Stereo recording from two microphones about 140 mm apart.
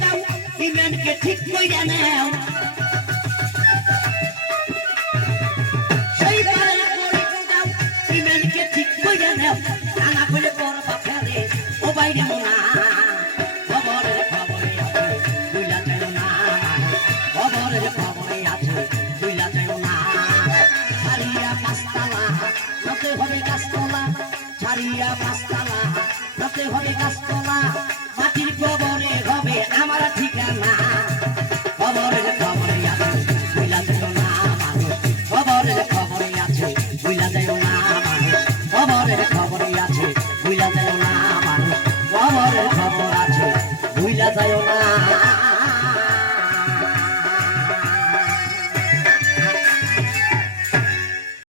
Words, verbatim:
দাও ইমানকে ঠিক কইরা নাও সেই পারা করে দাও ইমানকে ঠিক কইরা নাও আনা করে করবা ফেলে ও বাইরে মোনা খবরে খবরে আছে বুইলা যাও না খবরে খবরে আছে বুইলা যাও না ছাড়িয়া পাঁচতলা নতে হবে গাছতলা ছাড়িয়া পাঁচতলা নতে হবে গাছতলা মাটির কবরে হবে আমার ঠিকানা খবরে খবরে আছে বুইলা যাও না খবরে খবরে আছে বুইলা যাও না খবরে খবরে আছে বুইলা যাও না খবরে খবর আছে বুইলা যাও না।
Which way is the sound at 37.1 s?
30° right (ahead or behind).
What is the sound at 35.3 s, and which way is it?
Music, 30° right (ahead or behind).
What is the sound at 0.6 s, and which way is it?
Music, 40° right (ahead or behind).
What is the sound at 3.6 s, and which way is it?
Music, 30° right (ahead or behind).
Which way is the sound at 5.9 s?
25° right (ahead or behind).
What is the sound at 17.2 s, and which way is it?
Music, 30° right (ahead or behind).